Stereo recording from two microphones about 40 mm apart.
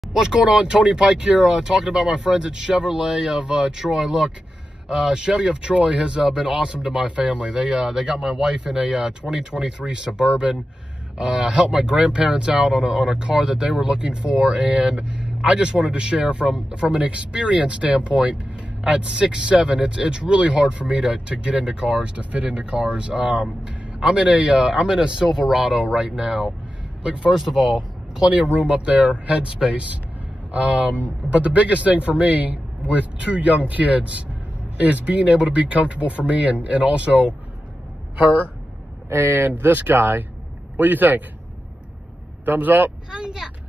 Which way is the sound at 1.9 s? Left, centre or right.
Centre.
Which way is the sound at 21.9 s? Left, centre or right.
Centre.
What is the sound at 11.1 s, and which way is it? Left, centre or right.
Speech, centre.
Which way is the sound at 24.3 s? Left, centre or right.
Right.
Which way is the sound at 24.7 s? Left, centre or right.
Centre.